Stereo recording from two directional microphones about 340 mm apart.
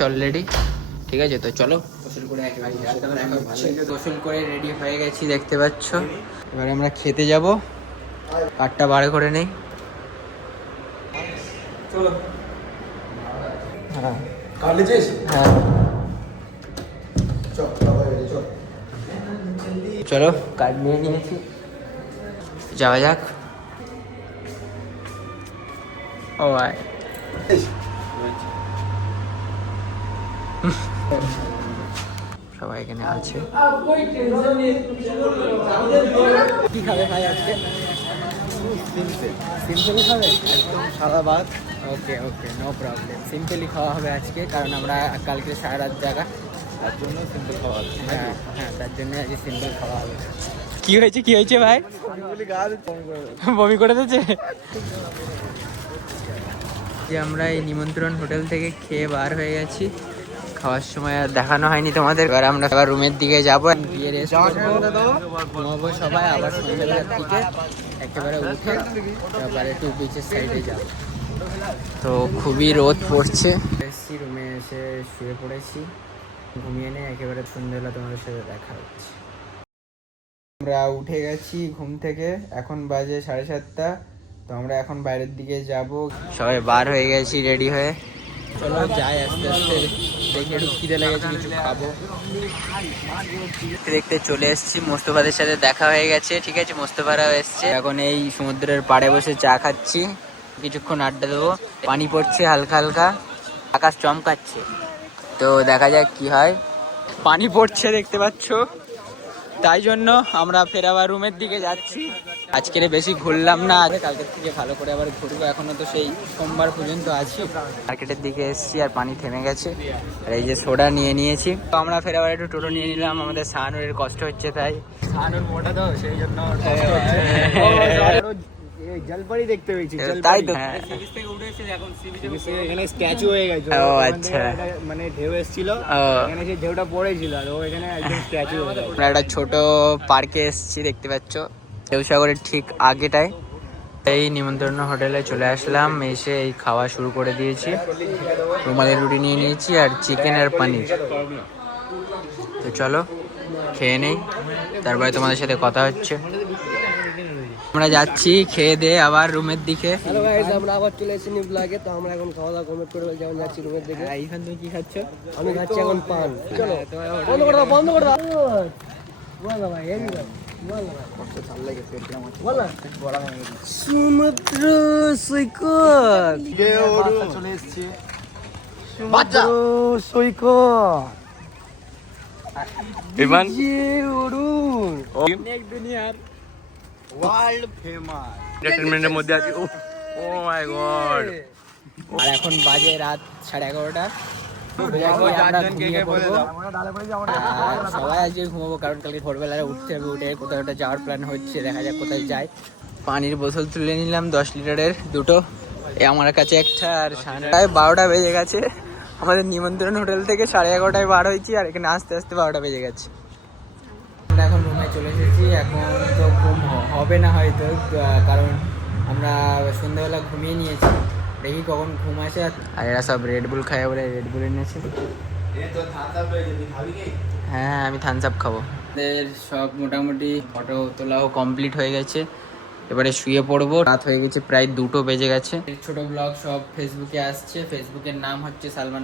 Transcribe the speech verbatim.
Already, ঠিক আছে? তো চলো গোসল করে গোসল করে রেডি হয়ে গেছি দেখতে পাচ্ছ। এবারে আমরা খেতে যাব, কাঠটা বার করে নেই। চলো। হ্যাঁ কাট লিজিস? হ্যাঁ চলো কার্ড নিয়ে নিয়েছি, যাওয়া যাক। ও ভাই সবাই এখানে আছে। কি খাবে ভাই আজকে? সিম্পলি খাবে, একদম সাদা ভাত। ওকে ওকে নো প্রবলেম, সিম্পলি খাওয়া হবে আজকে, কারণ আমরা কালকে সারা রাত জায়গা, তার জন্য সিম্পল খাওয়া হবে। হ্যাঁ হ্যাঁ তার জন্য আজকে সিম্পল খাওয়া হবে। কি হয়েছে কি হয়েছে ভাই? বমি করে দিয়েছে। যে আমরা এই নিমন্ত্রণ হোটেল থেকে খেয়ে বার হয়ে গেছি, খাওয়ার সময় আর দেখানো হয়নি তোমাদের। এবার আমরা আবার রুমের দিকে যাবো, গিয়ে রেস্ট করবো, ঘুমাবো সবাই। আবার সন্ধ্যাবেলার দিকে একেবারে উঠে আবার একটু বিচের সাইডে যাবো। তো খুবই রোদ পড়ছে, এসছি রুমে এসে শুয়ে পড়েছি, ঘুমিয়ে নেই। একেবারে সন্ধ্যাবেলা তোমাদের সাথে দেখা হচ্ছে। আমরা উঠে গেছি ঘুম থেকে, এখন বাজে সাড়ে সাতটা। তো আমরা এখন বাইরের দিকে যাব, সবাই বার হয়ে গেছি রেডি হয়ে। চলো যাই আস্তে আস্তে, দেখি একটু খিদে লেগেছে, কিছু খাবো। দেখতে চলে এসেছি, মোস্তফাদের সাথে দেখা হয়ে গেছে, ঠিক আছে? মোস্তফারাও এসছে। এখন এই সমুদ্রের পাড়ে বসে চা খাচ্ছি, কিছুক্ষণ আড্ডা দেবো। পানি পড়ছে হালকা হালকা, আকাশ চমকাচ্ছে, তো দেখা যাক কি হয়। পানি পড়ছে দেখতে পাচ্ছ, তাই জন্য আমরা ফের আবার রুমের দিকে যাচ্ছি। আজকের বেশি ঘুরলাম না, কালকের থেকে ভালো করে আবার ঘুরবো। এখনো তো সেই সোমবার পর্যন্ত আছি। মার্কেটের দিকে এসেছি আর পানি থেমে গেছে, আর এই যে সোডা নিয়ে নিয়েছি। তো আমরা ফের আবার একটু টোটো নিয়ে নিলাম, আমাদের শাহানুরের কষ্ট হচ্ছে, তাই শাহানুর মোটা তো সেই জন্য জলপরি দেখতে পেয়েছি, তাই তো এখানে স্ট্যাচু হয়ে গেছে। ও আচ্ছা, মানে ঢেউ এসেছিল, এখানে সেই ঢেউটা পড়েছিল আর ও এখানে একদম স্ট্যাচু হয়ে গেছে। আমরা একটা ছোট পার্কে এসেছি দেখতে পাচ্ছ, ঢেউসাগরের ঠিক আগেটায়। এই নিমন্ত্রণ হোটেলে চলে আসলাম, এসে এই খাওয়া শুরু করে দিয়েছি। রুমালি রুটি নিয়ে নিয়েছি আর চিকেন আর পনির। তো চলো খেয়ে নেই, তারপরে তোমাদের সাথে কথা হচ্ছে। আমরা যাচ্ছি খেয়ে দিয়ে আবার রুমের দিকে। হ্যালো গাইস, আমরা আবার চলে এসেছি নিউ ব্লগে। তো আমরা এখন খাওয়া দাওয়া কমপ্লিট করে যেমন যাচ্ছি রুমের দিকে। এইখান তুমি কি খাচ্ছ? আমি খাচ্ছি এখন পান। চলো বন্ধ করে দাও, বন্ধ করে দাও। বলো ভাই, এই ভাই বলো ভাই, কত ভালো লাগে পেটটা আমার। বলো বড় হয়ে গেছে সমুদ্র সৈকত, গে ওরু চলে এসেছি সমুদ্র সৈকত। বিমান গে ওরু অনেক দুনিয়ার ওয়ার্ল্ড ফেমাস এন্টারটেইনমেন্টের মধ্যে আছি। ও ও মাই গড, আর এখন বাজে রাত সাড়ে এগারোটা। সবাই আজকে ঘুমাবো, কারণ কালকে ভোরবেলায় উঠতে হবে। উঠে কোথাও একটা যাওয়ার প্ল্যান হচ্ছে, দেখা যাক কোথায় যাই। পানির বোতল তুলে নিলাম দশ লিটারের দুটো, আমার কাছে একটা। আর সাড়ে বারোটা বেজে গেছে, আমাদের নিমন্ত্রণ হোটেল থেকে সাড়ে এগারোটায় বার হয়েছি, আর এখানে আস্তে আস্তে বারোটা বেজে গেছে। আমরা এখন রুমে চলে এসেছি, এখন তো ঘুম হবে না হয়তো, কারণ আমরা সন্ধ্যাবেলা ঘুমিয়ে নিয়েছি। দেখি কখন ঘুম আসে। আর এরা সব রেডবুল খায় বলে রেডবুল এনেছে। হ্যাঁ আমি থামস আপ খাবো। আমাদের সব মোটামুটি ফটো তোলাও কমপ্লিট হয়ে গেছে, এবারে শুয়ে পড়বো। রাত হয়ে গেছে, প্রায় দুটো বেজে গেছে। ছোট ব্লগ সব ফেসবুকে আসছে, ফেসবুকের নাম হচ্ছে সালমান।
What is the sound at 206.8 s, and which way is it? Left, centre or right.
Speech, centre.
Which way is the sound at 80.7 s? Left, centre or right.
Centre.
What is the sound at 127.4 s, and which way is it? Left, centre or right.
Speech, centre.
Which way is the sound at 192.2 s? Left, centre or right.
Centre.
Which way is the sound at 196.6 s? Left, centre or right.
Centre.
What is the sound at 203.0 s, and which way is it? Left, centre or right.
Speech, centre.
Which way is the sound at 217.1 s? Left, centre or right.
Centre.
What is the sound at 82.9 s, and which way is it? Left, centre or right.
Speech, centre.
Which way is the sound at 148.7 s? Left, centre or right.
Centre.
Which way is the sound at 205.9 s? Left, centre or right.
Left.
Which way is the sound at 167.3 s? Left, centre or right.
Left.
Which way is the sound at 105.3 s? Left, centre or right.
Centre.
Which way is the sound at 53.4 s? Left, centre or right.
Centre.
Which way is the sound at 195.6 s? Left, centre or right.
Right.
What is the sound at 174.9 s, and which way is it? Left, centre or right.
Speech, centre.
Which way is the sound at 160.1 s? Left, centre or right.
Left.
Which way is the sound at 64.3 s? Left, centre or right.
Right.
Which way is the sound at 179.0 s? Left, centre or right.
Centre.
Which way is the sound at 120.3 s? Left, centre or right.
Centre.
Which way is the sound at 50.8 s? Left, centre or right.
Right.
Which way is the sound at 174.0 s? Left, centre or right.
Right.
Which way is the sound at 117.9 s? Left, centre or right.
Centre.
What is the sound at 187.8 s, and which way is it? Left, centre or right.
Speech, centre.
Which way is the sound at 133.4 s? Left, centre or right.
Centre.